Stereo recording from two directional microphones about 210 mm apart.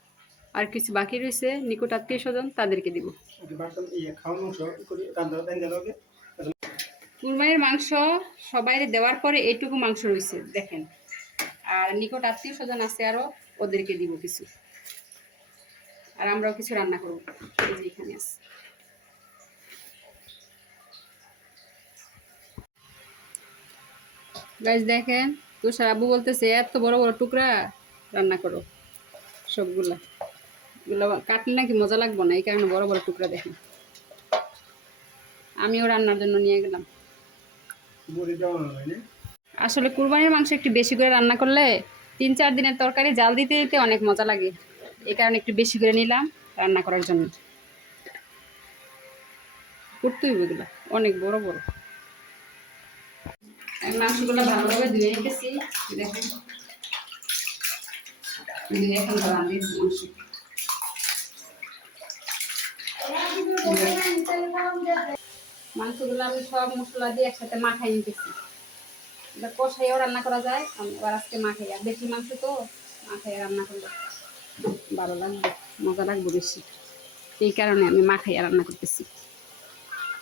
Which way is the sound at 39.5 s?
35° right (ahead or behind).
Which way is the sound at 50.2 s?
35° right (ahead or behind).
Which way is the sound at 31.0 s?
35° right (ahead or behind).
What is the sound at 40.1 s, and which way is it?
Speech, 35° right (ahead or behind).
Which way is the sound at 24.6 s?
45° right (ahead or behind).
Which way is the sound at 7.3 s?
40° right (ahead or behind).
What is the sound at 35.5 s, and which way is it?
Speech, 55° right (ahead or behind).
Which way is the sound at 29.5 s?
45° right (ahead or behind).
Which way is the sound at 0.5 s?
5° left (ahead or behind).